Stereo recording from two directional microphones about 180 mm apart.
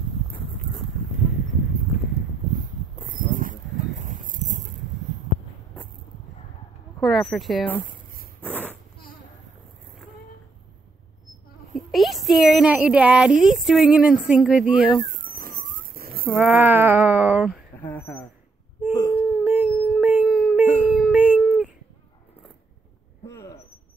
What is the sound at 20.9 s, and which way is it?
Howl, 5° right (ahead or behind).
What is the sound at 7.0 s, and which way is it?
Speech, centre (ahead or behind).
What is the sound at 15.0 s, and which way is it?
Cat, 50° right (ahead or behind).